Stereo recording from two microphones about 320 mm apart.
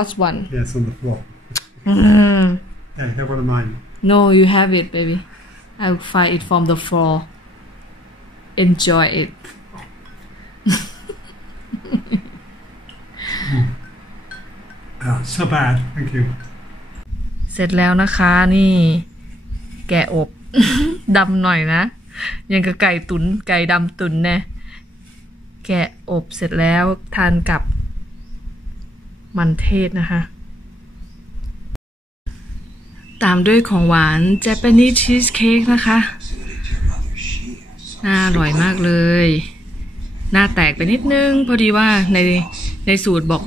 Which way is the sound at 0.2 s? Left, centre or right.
Left.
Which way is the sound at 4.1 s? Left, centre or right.
Centre.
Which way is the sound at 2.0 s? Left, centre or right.
Centre.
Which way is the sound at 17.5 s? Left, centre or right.
Centre.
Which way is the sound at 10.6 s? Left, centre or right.
Centre.